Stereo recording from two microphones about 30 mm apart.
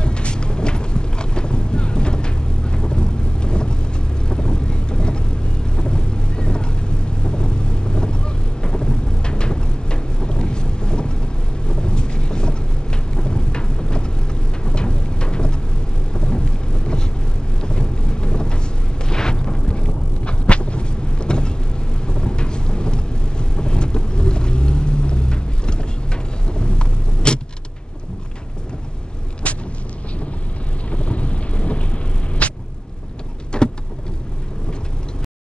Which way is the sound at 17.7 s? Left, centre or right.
Left.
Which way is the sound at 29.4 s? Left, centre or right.
Left.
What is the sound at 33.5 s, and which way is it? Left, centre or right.
Vehicle, left.